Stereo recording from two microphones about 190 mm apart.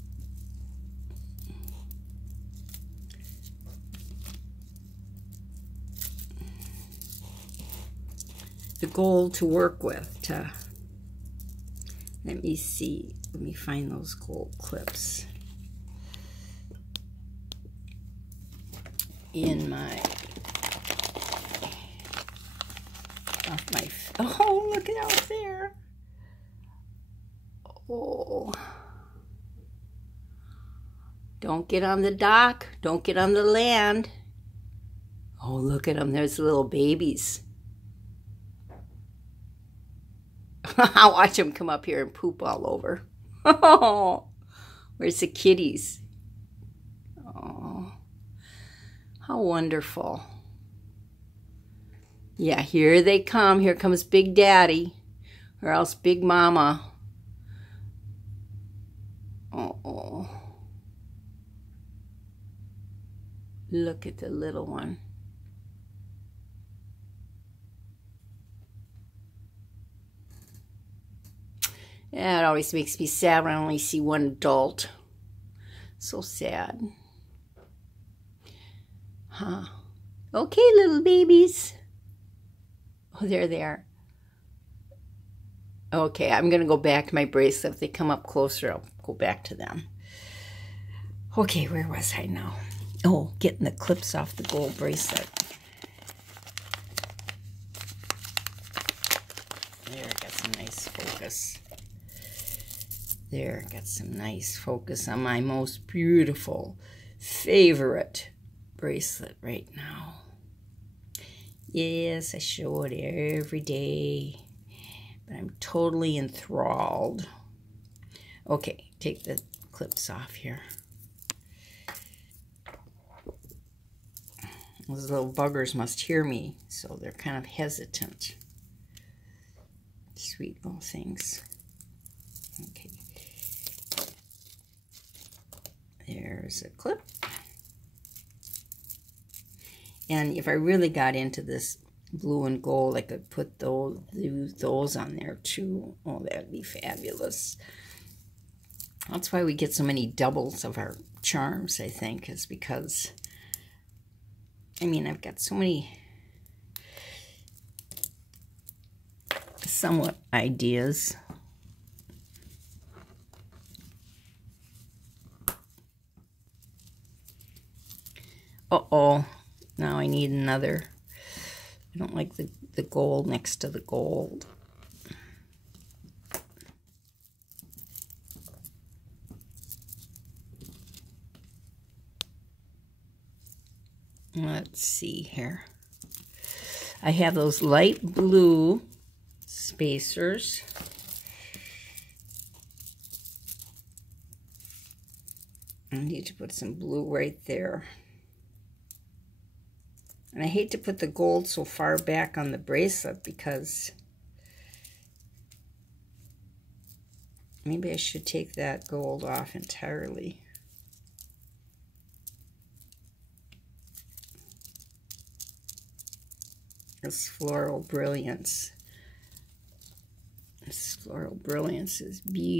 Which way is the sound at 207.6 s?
5° left (ahead or behind).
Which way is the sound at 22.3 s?
10° right (ahead or behind).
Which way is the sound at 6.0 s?
Centre (ahead or behind).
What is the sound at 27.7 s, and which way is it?
Stomach rumble, centre (ahead or behind).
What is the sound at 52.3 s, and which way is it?
Speech, centre (ahead or behind).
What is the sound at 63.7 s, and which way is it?
Speech, centre (ahead or behind).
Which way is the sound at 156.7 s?
Centre (ahead or behind).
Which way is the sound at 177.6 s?
Centre (ahead or behind).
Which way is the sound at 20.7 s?
40° right (ahead or behind).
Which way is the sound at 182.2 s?
Centre (ahead or behind).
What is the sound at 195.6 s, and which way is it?
Speech, centre (ahead or behind).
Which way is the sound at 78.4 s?
Centre (ahead or behind).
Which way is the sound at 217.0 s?
Centre (ahead or behind).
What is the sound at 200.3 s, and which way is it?
Speech, centre (ahead or behind).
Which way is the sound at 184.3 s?
Centre (ahead or behind).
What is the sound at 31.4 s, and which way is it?
Speech, centre (ahead or behind).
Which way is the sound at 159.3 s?
Centre (ahead or behind).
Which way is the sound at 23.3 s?
Centre (ahead or behind).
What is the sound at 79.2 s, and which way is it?
A woman's voice, centre (ahead or behind).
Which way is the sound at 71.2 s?
Centre (ahead or behind).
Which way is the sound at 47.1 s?
Centre (ahead or behind).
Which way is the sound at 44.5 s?
Centre (ahead or behind).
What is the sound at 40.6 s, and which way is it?
Speech, centre (ahead or behind).